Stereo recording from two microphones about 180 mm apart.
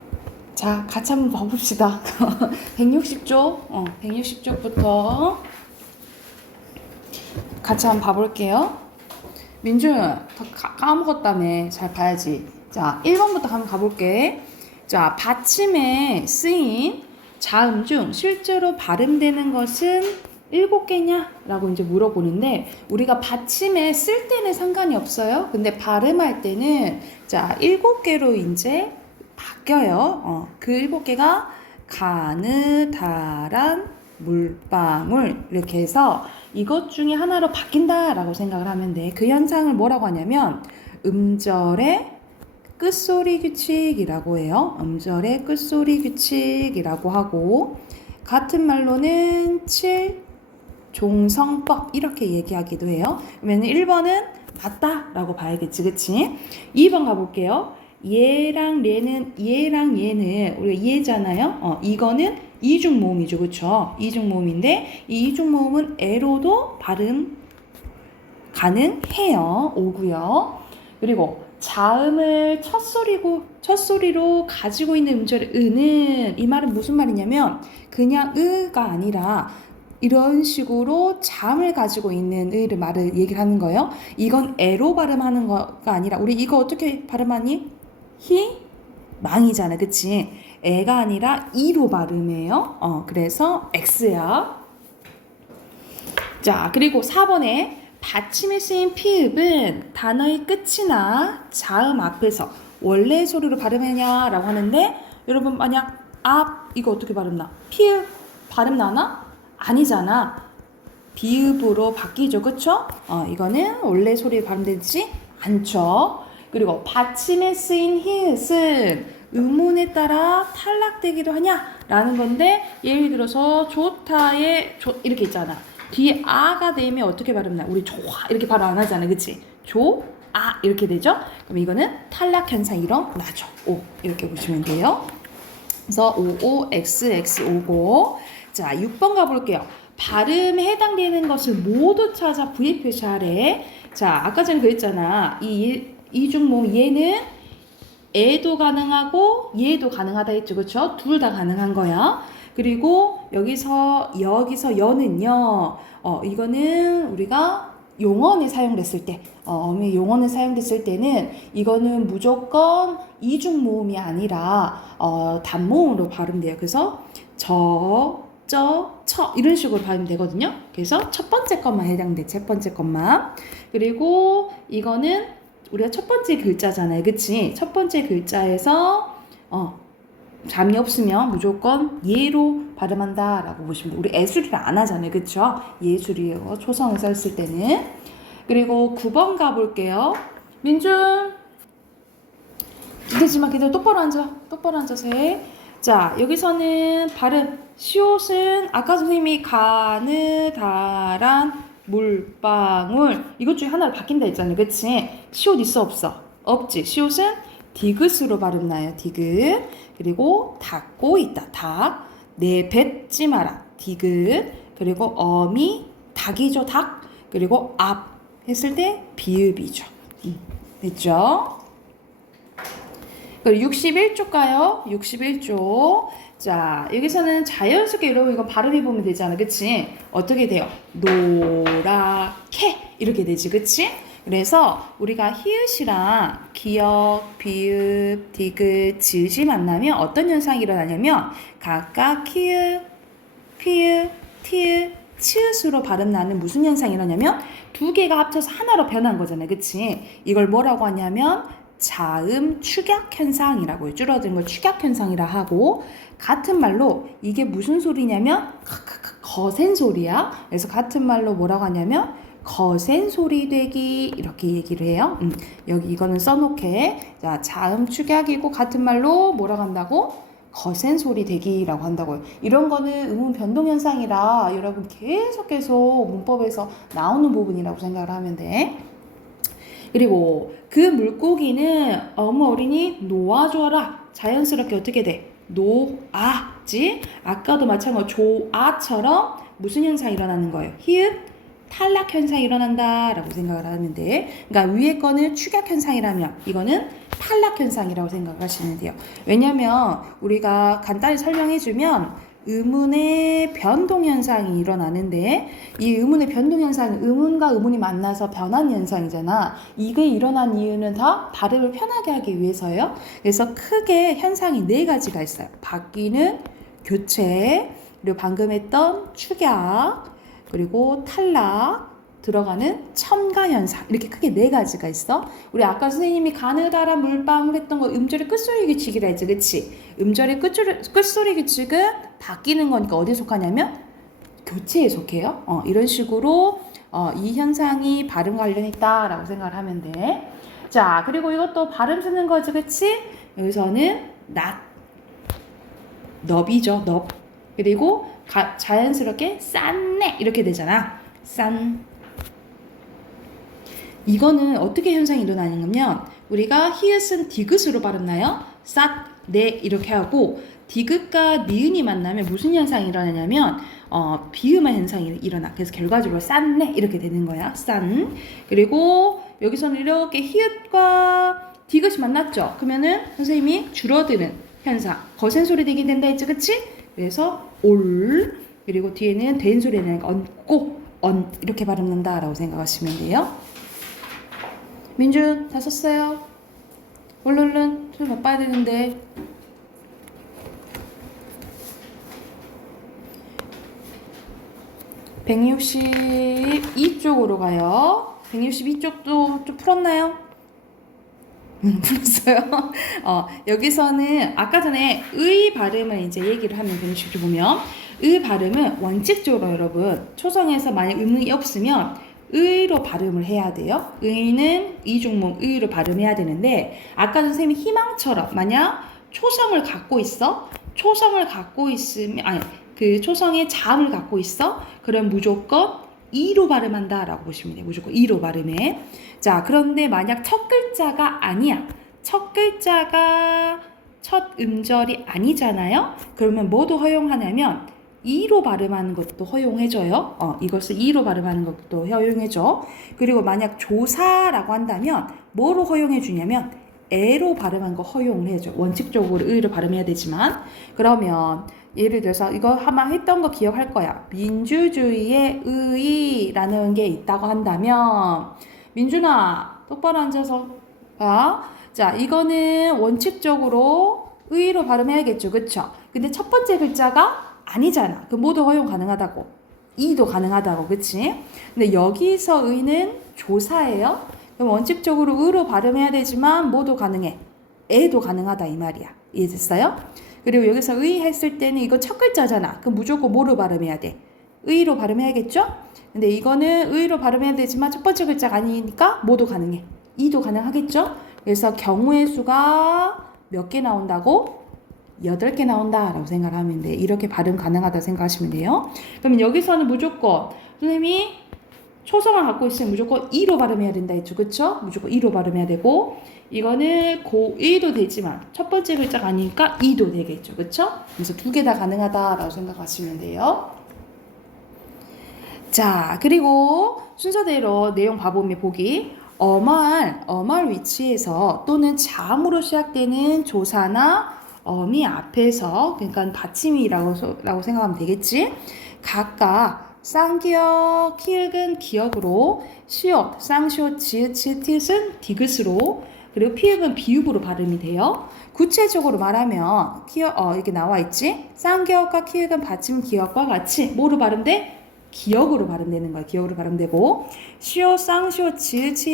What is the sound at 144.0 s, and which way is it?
A woman's voice, 50° left (ahead or behind).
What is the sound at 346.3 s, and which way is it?
A woman's voice, 25° left (ahead or behind).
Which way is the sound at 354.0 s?
25° left (ahead or behind).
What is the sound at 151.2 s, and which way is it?
A woman's voice, 40° left (ahead or behind).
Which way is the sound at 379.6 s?
25° left (ahead or behind).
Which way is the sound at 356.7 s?
20° left (ahead or behind).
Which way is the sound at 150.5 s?
15° left (ahead or behind).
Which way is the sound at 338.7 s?
25° left (ahead or behind).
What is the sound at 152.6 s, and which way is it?
A woman's voice, 60° left (ahead or behind).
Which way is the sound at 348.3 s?
50° left (ahead or behind).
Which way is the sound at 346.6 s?
45° left (ahead or behind).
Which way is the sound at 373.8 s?
50° left (ahead or behind).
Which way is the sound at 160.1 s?
25° left (ahead or behind).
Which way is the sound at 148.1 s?
45° left (ahead or behind).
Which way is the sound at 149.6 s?
40° left (ahead or behind).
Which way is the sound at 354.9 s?
45° left (ahead or behind).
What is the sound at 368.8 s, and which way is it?
Speech, 25° left (ahead or behind).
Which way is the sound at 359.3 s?
50° left (ahead or behind).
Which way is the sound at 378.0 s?
45° left (ahead or behind).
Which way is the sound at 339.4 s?
10° left (ahead or behind).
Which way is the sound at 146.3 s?
50° left (ahead or behind).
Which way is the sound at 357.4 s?
45° left (ahead or behind).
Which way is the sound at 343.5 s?
45° left (ahead or behind).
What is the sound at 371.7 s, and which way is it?
A woman's voice, 50° left (ahead or behind).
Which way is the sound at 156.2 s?
35° left (ahead or behind).